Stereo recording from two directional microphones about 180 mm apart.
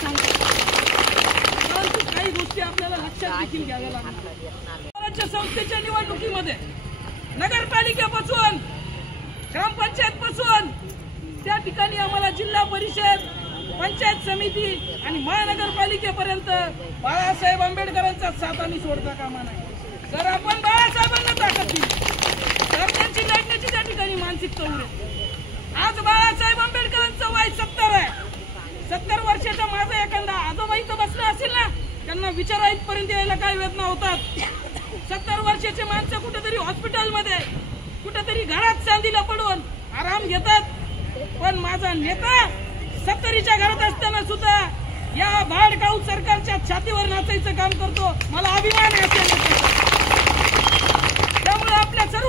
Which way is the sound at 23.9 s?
15° left (ahead or behind).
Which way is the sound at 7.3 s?
10° left (ahead or behind).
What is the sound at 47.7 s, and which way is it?
Speech, 45° left (ahead or behind).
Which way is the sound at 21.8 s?
65° left (ahead or behind).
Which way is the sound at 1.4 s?
55° left (ahead or behind).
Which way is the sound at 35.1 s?
5° left (ahead or behind).